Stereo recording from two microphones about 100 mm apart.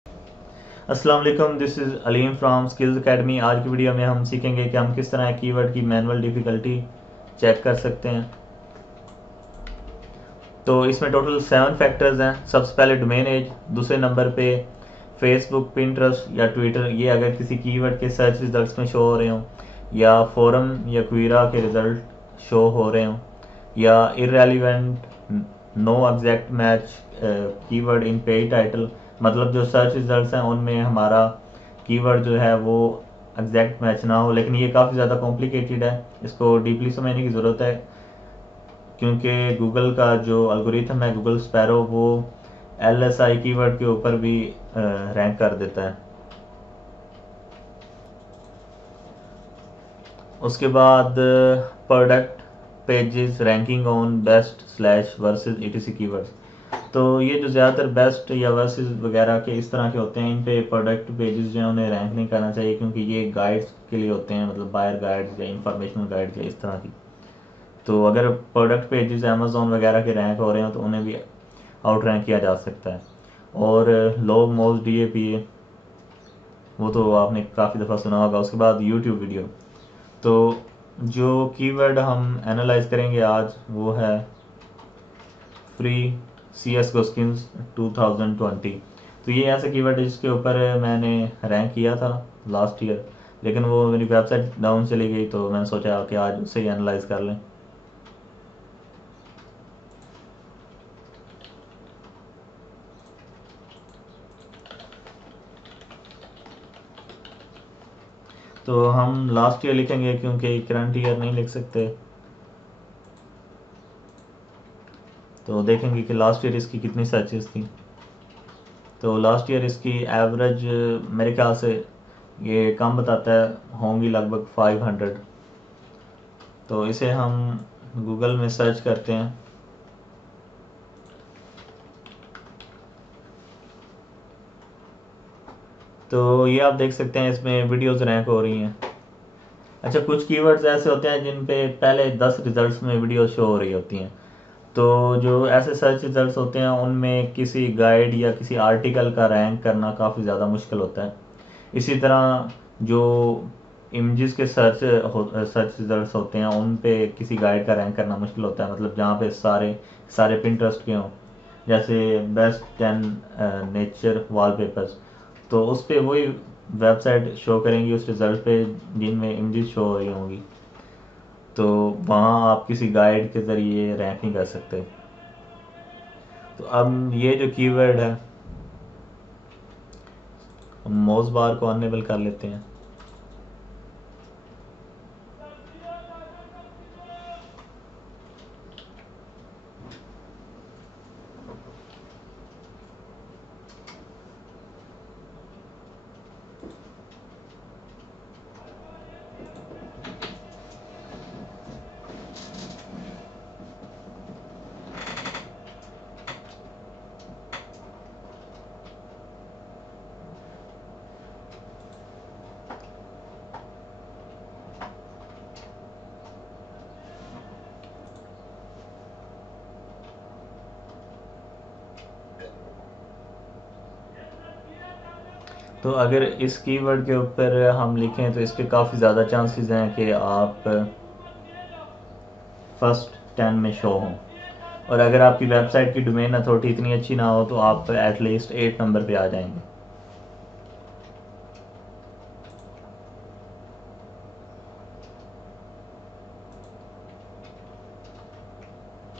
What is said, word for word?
अस्सलाम वालेकुम, this is Aleem from skills academy. आज की वीडियो में हम सीखेंगे कि हम किस तरह कीवर्ड की मैनुअल डिफ़िकल्टी चेक कर सकते हैं। तो इसमें टोटल सेवन फैक्टर्स हैं। सबसे पहले डोमेन एज, दूसरे नंबर पे फेसबुक, पिंटरेस्ट या ट्विटर, ये अगर किसी कीवर्ड के सर्च रिजल्ट्स में शो हो रहे हों, या फोरम या क्वीरा के रिजल्ट शो हो रहे हों, या irrelevant, no exact match keyword इन पेज टाइटल, मतलब जो सर्च रिजल्ट्स हैं उनमें हमारा कीवर्ड जो है वो एग्जैक्ट मैच ना हो। लेकिन ये काफ़ी ज़्यादा कॉम्प्लिकेटेड है, इसको डीपली समझने की ज़रूरत है, क्योंकि गूगल का जो एल्गोरिथम है गूगल स्पैरो, वो एल एस आई कीवर्ड के ऊपर भी रैंक कर देता है। उसके बाद product pages ranking on best slash versus etc keywords. तो ये जो ज़्यादातर बेस्ट या वर्सेस वगैरह के इस तरह के होते हैं, इन पे प्रोडक्ट पेजेस जो है उन्हें रैंक नहीं करना चाहिए, क्योंकि ये गाइड्स के लिए होते हैं, मतलब बायर गाइड्स या इंफॉर्मेशनल गाइड्स या इस तरह की। तो अगर प्रोडक्ट पेजेस अमेज़ॉन वगैरह के रैंक हो रहे हो तो उन्हें भी आउट रैंक किया जा सकता है। और लो most D A P A, वो तो आपने काफ़ी दफ़ा सुना होगा। उसके बाद यूट्यूब वीडियो। तो जो कीवर्ड हम एनालाइज करेंगे आज वो है फ्री सी एस गो स्किन्स टू थाउजेंड ट्वेंटी। तो ये ऐसा कीवर्ड है जिसके ऊपर मैंने रैंक किया था लास्ट ईयर, लेकिन वो मेरी वेबसाइट डाउन चली गई, तो मैंने सोचा कि आज उसे ही एनालाइज कर लें। तो हम लास्ट ईयर लिखेंगे क्योंकि करंट ईयर नहीं लिख सकते। तो देखेंगे कि लास्ट ईयर इसकी कितनी सर्चेस थी। तो लास्ट ईयर इसकी एवरेज मेरे ख्याल से ये कम बताता है, होंगी लगभग फाइव हंड्रेड। तो इसे हम गूगल में सर्च करते हैं। तो ये आप देख सकते हैं इसमें वीडियोस रैंक हो रही हैं। अच्छा, कुछ कीवर्ड्स ऐसे होते हैं जिन पे पहले दस रिजल्ट्स में वीडियो शो हो रही होती हैं। तो जो ऐसे सर्च रिजल्ट्स होते हैं उनमें किसी गाइड या किसी आर्टिकल का रैंक करना काफ़ी ज़्यादा मुश्किल होता है। इसी तरह जो इमेजेस के सर्च सर्च रिजल्ट्स होते हैं उन पे किसी गाइड का रैंक करना मुश्किल होता है, मतलब जहाँ पे सारे सारे पिंटरेस्ट के हों, जैसे बेस्ट टेन नेचर वॉलपेपर्स। तो उस पर वही वेबसाइट शो करेंगी उस रिज़ल्ट पे जिनमें इमेजेस शो हो रही होंगी। तो वहाँ आप किसी गाइड के ज़रिए रैंक नहीं कर सकते। तो अब ये जो कीवर्ड है हम माउस बार को अनेबल कर लेते हैं। तो अगर इस कीवर्ड के ऊपर हम लिखें तो इसके काफ़ी ज़्यादा चांसेस हैं कि आप फर्स्ट टेन में शो हों। और अगर आपकी वेबसाइट की डोमेन अथॉरिटी इतनी अच्छी ना हो तो आप एटलीस्ट एट नंबर पे आ जाएंगे।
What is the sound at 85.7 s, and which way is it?
Speech, 15° left (ahead or behind).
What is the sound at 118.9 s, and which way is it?
Speech, 10° left (ahead or behind).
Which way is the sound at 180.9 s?
15° left (ahead or behind).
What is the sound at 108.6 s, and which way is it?
Speech, 15° left (ahead or behind).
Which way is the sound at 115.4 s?
15° left (ahead or behind).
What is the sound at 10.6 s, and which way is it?
Speech, 15° left (ahead or behind).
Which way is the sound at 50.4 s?
15° left (ahead or behind).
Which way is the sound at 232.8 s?
20° left (ahead or behind).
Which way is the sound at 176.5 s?
10° left (ahead or behind).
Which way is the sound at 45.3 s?
15° left (ahead or behind).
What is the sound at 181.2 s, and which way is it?
Speech, 15° left (ahead or behind).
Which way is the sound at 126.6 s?
10° left (ahead or behind).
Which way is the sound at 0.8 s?
20° left (ahead or behind).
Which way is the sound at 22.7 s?
15° left (ahead or behind).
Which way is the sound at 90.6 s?
20° left (ahead or behind).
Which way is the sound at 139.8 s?
20° left (ahead or behind).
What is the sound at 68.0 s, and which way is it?
Speech, 20° left (ahead or behind).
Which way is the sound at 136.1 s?
15° left (ahead or behind).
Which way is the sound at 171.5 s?
15° left (ahead or behind).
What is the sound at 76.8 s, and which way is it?
Speech, 20° left (ahead or behind).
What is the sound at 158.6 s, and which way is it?
Speech, 20° left (ahead or behind).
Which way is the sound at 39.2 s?
20° left (ahead or behind).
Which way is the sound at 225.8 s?
10° left (ahead or behind).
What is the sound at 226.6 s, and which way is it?
Speech, 15° left (ahead or behind).